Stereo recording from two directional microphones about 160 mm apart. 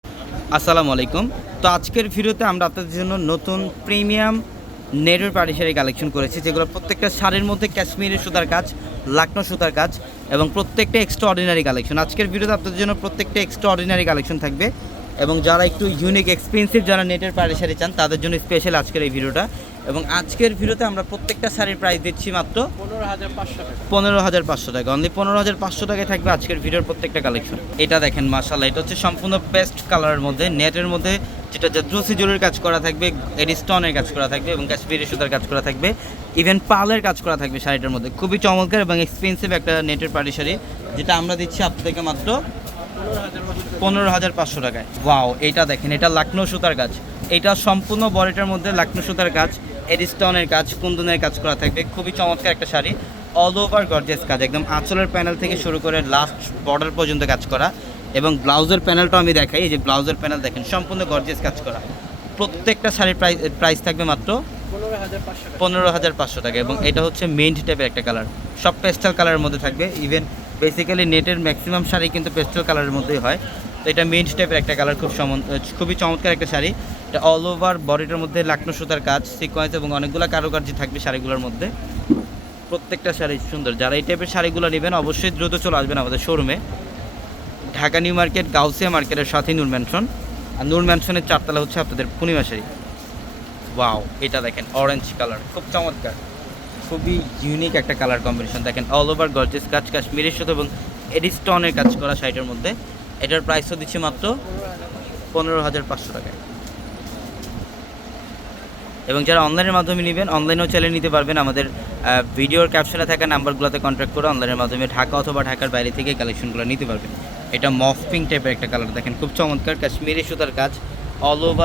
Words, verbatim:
আসসালামু আলাইকুম। তো আজকের ভিডিওতে আমরা আপনাদের জন্য নতুন প্রিমিয়াম নেটের পার্টি শাড়ি কালেকশন করেছি, যেগুলো প্রত্যেকটা শাড়ির মধ্যে কাশ্মীরি সুতার কাজ, লাকনো সুতার কাজ এবং প্রত্যেকটা এক্সট্রা অর্ডিনারি কালেকশন। আজকের ভিডিওতে আপনাদের জন্য প্রত্যেকটা এক্সট্রা অর্ডিনারি কালেকশন থাকবে এবং যারা একটু ইউনিক এক্সপেন্সিভ যারা নেটের পার্টি শাড়ি চান তাদের জন্য স্পেশাল আজকের এই ভিডিওটা। এবং আজকের ভিডিওতে আমরা প্রত্যেকটা শাড়ির প্রাইস দিচ্ছি মাত্র পনেরো হাজার পাঁচশো টাকা পনেরো হাজার পাঁচশো টাকা অনলি পনেরো হাজার পাঁচশো টাকায় থাকবে আজকের ভিডিওর প্রত্যেকটা কালেকশন। এটা দেখেন মাশাআল্লাহ, এটা হচ্ছে সম্পূর্ণ পেস্ট কালারের মধ্যে নেটের মধ্যে, যেটা জাদ্রুসি জরির কাজ করা থাকবে, এডিস্টনের কাজ করা থাকবে এবং কাশ্মীরি সুতার কাজ করা থাকবে, ইভেন পালের কাজ করা থাকবে শাড়িটার মধ্যে। খুবই চমৎকার এবং এক্সপেন্সিভ একটা নেটের পার্টি শাড়ি, যেটা আমরা দিচ্ছি আপনাদেরকে মাত্র পনেরো হাজার পাঁচশো টাকায়। ওয়াও, এটা দেখেন, এটা লাকনো সুতার কাজ, এটা সম্পূর্ণ বডিটার মধ্যে লাকনো সুতার কাজ, এডিস্টনের কাজ, কুন্দনের কাজ করা থাকবে। খুবই চমৎকার একটা শাড়ি, অল ওভার গর্জিয়াস কাজ, একদম আঁচলের প্যানেল থেকে শুরু করে লাস্ট বর্ডার পর্যন্ত কাজ করা। এবং ব্লাউজের প্যানেলটা আমি দেখাই, এই যে ব্লাউজের প্যানেল দেখেন, সম্পূর্ণ গর্জিয়াস কাজ করা। প্রত্যেকটা শাড়ির প্রাইস প্রাইস থাকবে মাত্র পনেরো হাজার পাঁচশো টাকা। এবং এটা হচ্ছে মেইন টাইপের একটা কালার, সব পেস্টাল কালারের মধ্যে থাকবে। ইভেন বেসিক্যালি নেটের ম্যাক্সিমাম শাড়ি কিন্তু পেস্টাল কালারের মধ্যেই হয়, তো এটা মেইন টাইপের একটা কালার, খুব খুবই চমৎকার একটা শাড়ি। এটা অল ওভার বডিটার মধ্যে লাকনো সুতার কাজ, সিকোয়েন্স এবং অনেকগুলো কারুকার্য থাকবে শাড়িগুলোর মধ্যে। প্রত্যেকটা শাড়ি সুন্দর। যারা এই টাইপের শাড়িগুলো নেবেন অবশ্যই দ্রুত চলে আসবেন আমাদের শোরুমে, ঢাকা নিউ মার্কেট, গাউসিয়া মার্কেটের সাথে নূর ম্যানশন, আর নূর ম্যানশনের চারতলা হচ্ছে আপনাদের পূর্ণিমা শাড়ি। ওয়াও, এটা দেখেন অরেঞ্জ কালার, খুব চমৎকার, খুবই ইউনিক একটা কালার কম্বিনেশন। দেখেন অল ওভার গর্জিয়াস কাজ, কাশ্মীরের সাথে এবং এডিস্টনের কাজ করা শাড়িটার মধ্যে। এটার প্রাইসও দিচ্ছি মাত্র পনেরো হাজার পাঁচশো টাকায়। এবং যারা অনলাইনের মাধ্যমে নেবেন অনলাইনেও চাইলে নিতে পারবেন, আমাদের ভিডিওর ক্যাপশনে থাকা নাম্বারগুলোতে কন্ট্যাক্ট করে অনলাইনের মাধ্যমে ঢাকা অথবা ঢাকার বাইরে থেকে কালেকশনগুলো নিতে পারবেন। এটা মফ পিঙ্ক টাইপের একটা কালার, দেখেন খুব চমৎকার, কাশ্মীরি সুতার কাজ, অল ওভার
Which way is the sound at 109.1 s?
10° left (ahead or behind).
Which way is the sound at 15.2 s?
25° left (ahead or behind).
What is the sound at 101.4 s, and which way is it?
Speech, 10° left (ahead or behind).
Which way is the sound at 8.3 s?
10° left (ahead or behind).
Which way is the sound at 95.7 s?
20° left (ahead or behind).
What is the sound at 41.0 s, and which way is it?
Speech, centre (ahead or behind).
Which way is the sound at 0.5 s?
Centre (ahead or behind).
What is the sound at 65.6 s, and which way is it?
Speech, 5° left (ahead or behind).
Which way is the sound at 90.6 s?
25° left (ahead or behind).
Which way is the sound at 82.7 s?
10° left (ahead or behind).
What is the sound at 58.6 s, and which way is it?
Speech, 35° left (ahead or behind).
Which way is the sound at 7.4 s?
5° right (ahead or behind).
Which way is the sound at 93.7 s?
5° left (ahead or behind).